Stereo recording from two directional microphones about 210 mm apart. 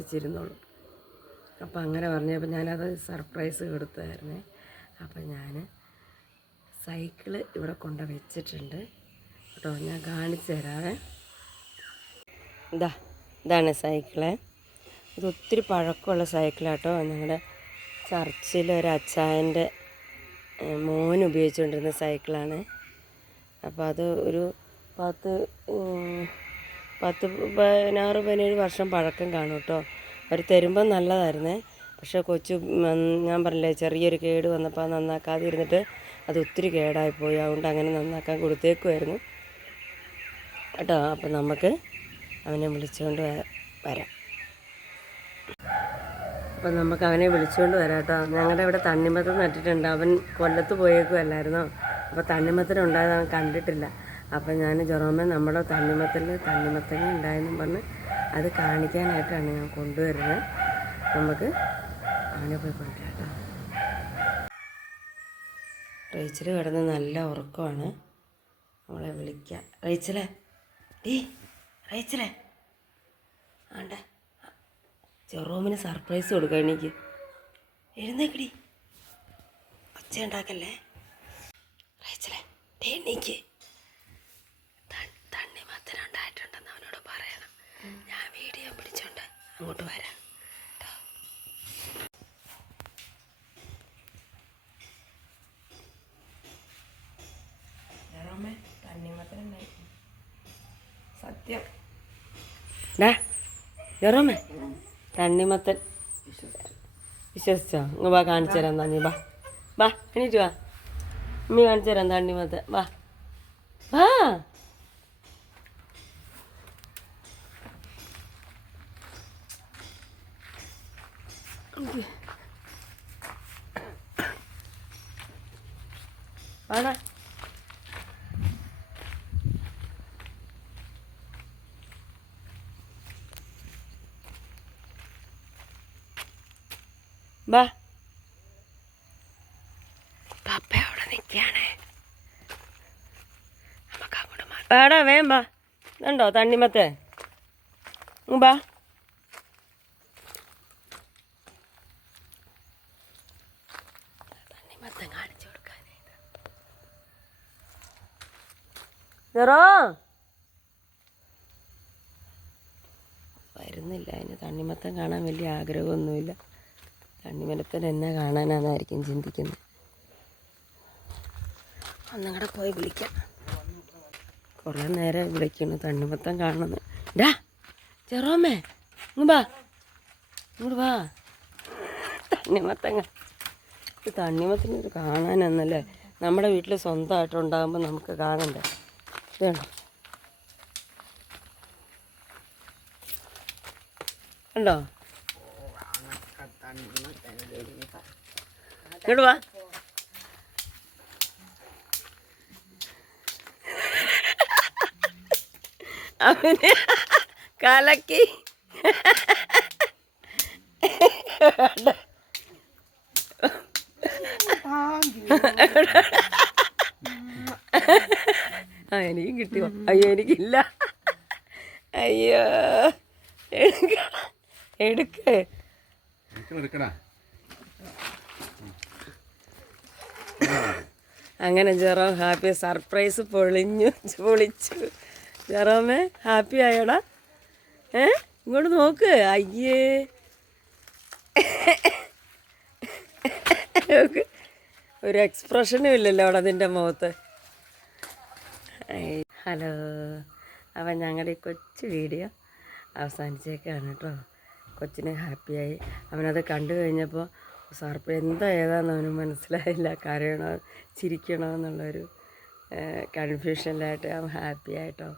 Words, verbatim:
വെച്ചിരുന്നുള്ളൂ. അപ്പോൾ അങ്ങനെ പറഞ്ഞപ്പോൾ ഞാനത് സർപ്രൈസ് കൊടുത്തായിരുന്നേ. അപ്പോൾ ഞാൻ സൈക്കിള് ഇവിടെ കൊണ്ട് വെച്ചിട്ടുണ്ട് കേട്ടോ. ഞാൻ കാണിച്ചു തരാവേ. ഇതാ ഇതാണ് സൈക്കിള്. ഇത് ഒത്തിരി പഴക്കമുള്ള സൈക്കിളാട്ടോ. ഞങ്ങളുടെ ചർച്ചിലൊരച്ചായൻ്റെ മോൻ ഉപയോഗിച്ചുകൊണ്ടിരുന്ന സൈക്കിളാണ്. അപ്പോൾ അത് ഒരു പത്ത് പത്ത് പതിനാറ് പതിനേഴ് വർഷം പഴക്കം കാണും കേട്ടോ. അവർ തരുമ്പം നല്ലതായിരുന്നേ. പക്ഷേ കൊച്ചു ഞാൻ പറഞ്ഞില്ലേ ചെറിയൊരു കേട് വന്നപ്പോൾ അത് നന്നാക്കാതെ ഇരുന്നിട്ട് അത് ഒത്തിരി കേടായിപ്പോയി. അതുകൊണ്ട് അങ്ങനെ നന്നാക്കാൻ കൊടുത്തേക്കുമായിരുന്നു കേട്ടോ. അപ്പം നമുക്ക് അവനെ വിളിച്ചുകൊണ്ട് വരാം. അപ്പം നമുക്ക് അവനെ വിളിച്ചുകൊണ്ട് വരാം കേട്ടോ. ഞങ്ങളുടെ ഇവിടെ തണ്ണിമത്തൻ നട്ടിട്ടുണ്ട്. അവൻ കൊല്ലത്ത് പോയേക്കുമല്ലായിരുന്നോ. അപ്പോൾ തണ്ണിമത്തൻ ഉണ്ടായത് അവൻ കണ്ടിട്ടില്ല. അപ്പം ഞാൻ ജെറോമേ നമ്മുടെ തണ്ണിമത്തൽ തണ്ണിമത്തങ്ങ ഉണ്ടായെന്നും പറഞ്ഞ് അത് കാണിക്കാനായിട്ടാണ് ഞാൻ കൊണ്ടുവരുന്നത്. നമുക്ക് അവനെ പോയി കൊണ്ടുവരാം കേട്ടോ. റേച്ചൽ കിടന്ന് നല്ല ഉറക്കമാണ്. നമ്മളെ വിളിക്കാം. റേച്ചലേ ഡീ റേച്ചലേ ആണ്ട ജെറോമിന് സർപ്രൈസ് കൊടുക്കാം. എനിക്ക് എഴുന്നേക്കടി, ഒച്ച ഉണ്ടാക്കല്ലേ. റേച്ചലേ ഡേ എണീക്ക്. തണ്ണിമത്തൻ ഉണ്ടായിട്ടുണ്ടെന്ന് അവനോട് പറയണം. ഞാൻ വീഡിയോ പിടിച്ചോണ്ട് അങ്ങോട്ട് വരാം. ജെറോമേ തണ്ണിമത്തൻ ഉണ്ടായി സത്യം. ഡാ ജെറോമേ തണ്ണിമത്തൻ വിശ്വസിച്ചോ? ഇങ്ങ് വാ കാണിച്ചു തരാം. എന്നാ നീ വാ വാ എണീറ്റ് വാ. ഉമ്മി കാണിച്ചു തരാം തണ്ണിമത്തൻ. വാ വാ. വാടാ ബാ. പപ്പ അവിടെ നിൽക്കുകയാണേ. നമുക്ക് അങ്ങോട്ട് വേടാ വേം ബാ. ഇതുണ്ടോ തണ്ണിമത്തേ? ബാ തണ്ണിമത്തൻ കാണിച്ചു കൊടുക്കാനേ. ജെറോ വരുന്നില്ല. അതിന് തണ്ണിമത്തൻ കാണാൻ വലിയ ആഗ്രഹമൊന്നുമില്ല. തണ്ണിമത്തൻ എന്നെ കാണാനാന്നായിരിക്കും ചിന്തിക്കുന്നത്. ഒന്നങ്ങടെ പോയി വിളിക്കാം. കുറേ നേരം വിളിക്കുന്നു തണ്ണിമത്തൻ കാണുന്നു. ഡാ ജെറോമേ ഇങ്ങ് വാ, ഇങ്ങോട്ട് വാ. തണ്ണിമത്തൻ തണ്ണിമത്തൻ ഇത് കാണാനെന്നല്ലേ. നമ്മുടെ വീട്ടിൽ സ്വന്തമായിട്ടുണ്ടാകുമ്പോൾ നമുക്ക് കാണണ്ടേ. വേണോ കണ്ടോ? ഇങ്ങോട്ട് വാ. അവന് കലക്കി ആ എനിക്കും കിട്ടിയോ? അയ്യോ എനിക്കില്ല. അയ്യോ എടുക്ക എടുക്ക്. അങ്ങനെ ജെറോ ഹാപ്പി. സർപ്രൈസ് പൊളിഞ്ഞു പൊളിച്ചു. ജെറോമേ ഹാപ്പി ആയോടാ? ഏ ഇങ്ങോട്ട് നോക്ക്. അയ്യേ ഒരു എക്സ്പ്രഷനും ഇല്ലല്ലോ അവിടെ നിൻ്റെ മുഖത്ത്. ഹലോ. അപ്പം ഞങ്ങളുടെ ഈ കൊച്ചു വീഡിയോ അവസാനിച്ചേക്കാണ് കേട്ടോ. കൊച്ചിന് ഹാപ്പിയായി. അവനത് കണ്ടു കഴിഞ്ഞപ്പോൾ സർപ്രൈസ് എന്താ ഏതാണെന്ന് അവന് മനസ്സിലായില്ല. കരയണോ ചിരിക്കണോ എന്നുള്ളൊരു കൺഫ്യൂഷനിലായിട്ട് അവൻ ഹാപ്പി ആയിട്ടോ.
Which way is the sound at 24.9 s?
10° right (ahead or behind).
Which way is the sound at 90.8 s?
5° left (ahead or behind).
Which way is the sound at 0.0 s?
5° left (ahead or behind).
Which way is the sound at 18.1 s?
10° right (ahead or behind).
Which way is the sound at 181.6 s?
Centre (ahead or behind).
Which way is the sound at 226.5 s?
50° right (ahead or behind).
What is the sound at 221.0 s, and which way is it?
Whimper, 10° right (ahead or behind).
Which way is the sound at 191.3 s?
10° right (ahead or behind).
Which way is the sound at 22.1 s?
Centre (ahead or behind).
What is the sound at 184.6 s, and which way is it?
Speech, 15° left (ahead or behind).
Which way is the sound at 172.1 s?
15° left (ahead or behind).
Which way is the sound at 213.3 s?
15° right (ahead or behind).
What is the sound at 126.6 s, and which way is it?
Speech, 5° right (ahead or behind).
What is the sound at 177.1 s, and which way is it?
Speech, 5° left (ahead or behind).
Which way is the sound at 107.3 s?
5° left (ahead or behind).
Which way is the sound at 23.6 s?
Centre (ahead or behind).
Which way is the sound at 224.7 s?
5° right (ahead or behind).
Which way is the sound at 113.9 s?
Centre (ahead or behind).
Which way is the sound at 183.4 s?
15° right (ahead or behind).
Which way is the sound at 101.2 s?
5° left (ahead or behind).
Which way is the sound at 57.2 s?
10° left (ahead or behind).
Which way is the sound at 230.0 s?
Centre (ahead or behind).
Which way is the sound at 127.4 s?
15° left (ahead or behind).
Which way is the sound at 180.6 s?
5° right (ahead or behind).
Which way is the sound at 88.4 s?
5° left (ahead or behind).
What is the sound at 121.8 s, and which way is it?
Speech, 15° left (ahead or behind).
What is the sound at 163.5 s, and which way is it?
Speech, centre (ahead or behind).